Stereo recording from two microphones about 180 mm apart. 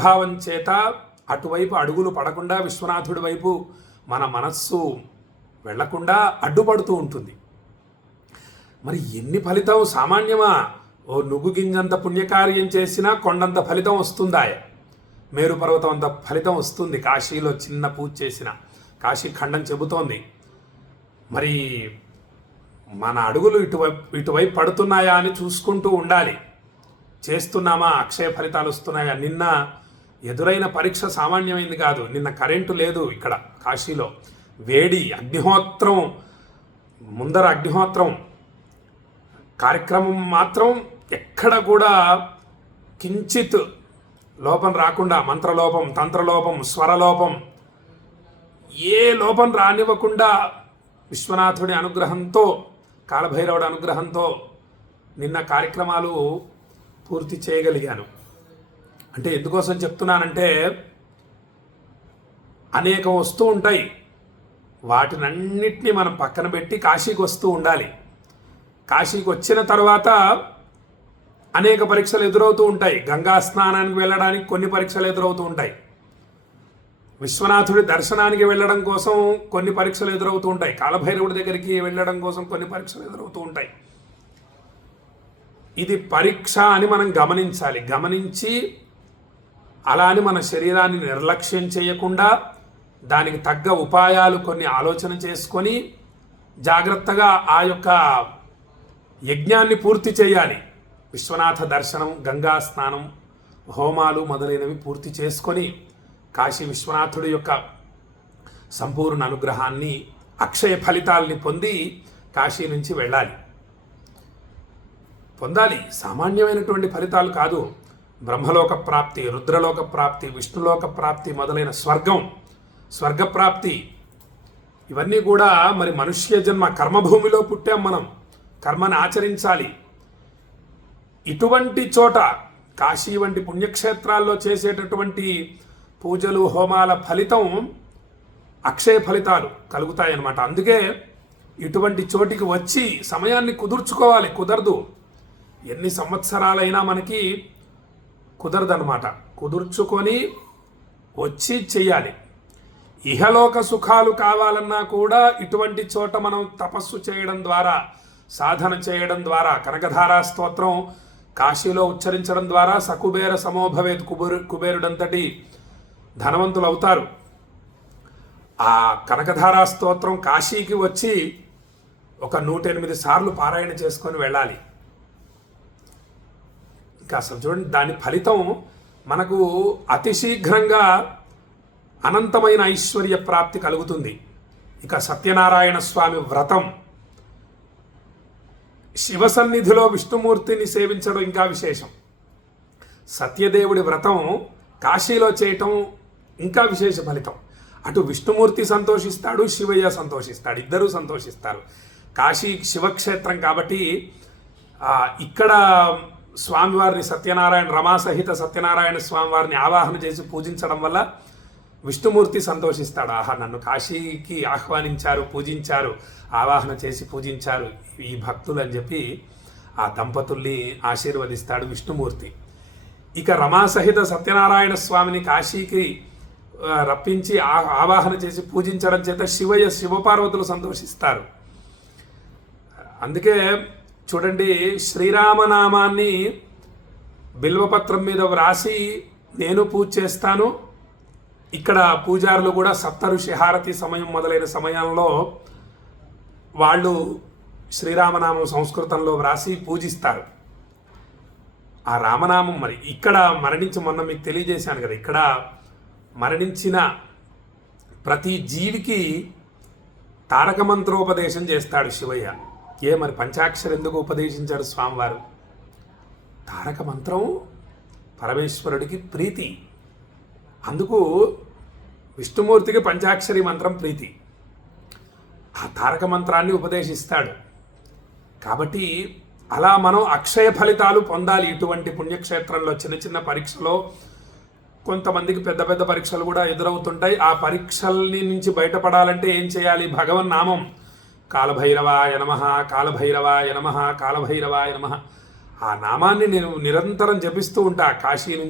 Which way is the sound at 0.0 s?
20° right (ahead or behind).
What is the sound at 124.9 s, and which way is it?
Speech, 20° right (ahead or behind).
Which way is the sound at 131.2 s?
20° right (ahead or behind).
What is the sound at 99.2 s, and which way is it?
A man's voice, 20° right (ahead or behind).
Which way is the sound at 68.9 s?
20° right (ahead or behind).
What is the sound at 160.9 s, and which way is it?
A man's voice, 20° right (ahead or behind).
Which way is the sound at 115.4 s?
20° right (ahead or behind).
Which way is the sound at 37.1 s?
20° right (ahead or behind).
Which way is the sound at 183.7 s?
20° right (ahead or behind).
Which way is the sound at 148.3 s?
20° right (ahead or behind).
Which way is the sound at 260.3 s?
15° right (ahead or behind).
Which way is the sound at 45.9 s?
20° right (ahead or behind).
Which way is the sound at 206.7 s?
15° right (ahead or behind).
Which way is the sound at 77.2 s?
20° right (ahead or behind).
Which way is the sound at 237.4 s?
15° right (ahead or behind).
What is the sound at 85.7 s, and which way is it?
A man's voice, 20° right (ahead or behind).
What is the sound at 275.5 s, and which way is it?
A man's voice, 15° right (ahead or behind).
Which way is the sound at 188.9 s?
20° right (ahead or behind).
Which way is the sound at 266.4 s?
15° right (ahead or behind).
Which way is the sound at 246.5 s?
20° right (ahead or behind).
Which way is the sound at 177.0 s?
20° right (ahead or behind).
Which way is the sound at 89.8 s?
15° right (ahead or behind).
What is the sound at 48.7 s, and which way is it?
Speech, 20° right (ahead or behind).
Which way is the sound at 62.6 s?
20° right (ahead or behind).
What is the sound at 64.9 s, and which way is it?
Speech, 20° right (ahead or behind).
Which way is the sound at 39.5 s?
15° right (ahead or behind).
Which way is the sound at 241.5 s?
15° right (ahead or behind).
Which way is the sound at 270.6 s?
15° right (ahead or behind).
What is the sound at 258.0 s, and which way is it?
Speech, 15° right (ahead or behind).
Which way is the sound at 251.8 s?
15° right (ahead or behind).